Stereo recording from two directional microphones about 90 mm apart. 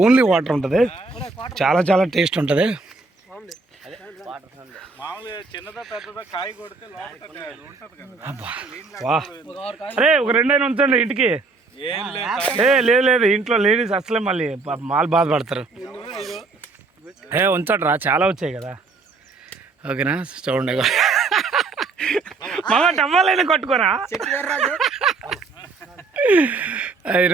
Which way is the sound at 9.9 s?
10° right (ahead or behind).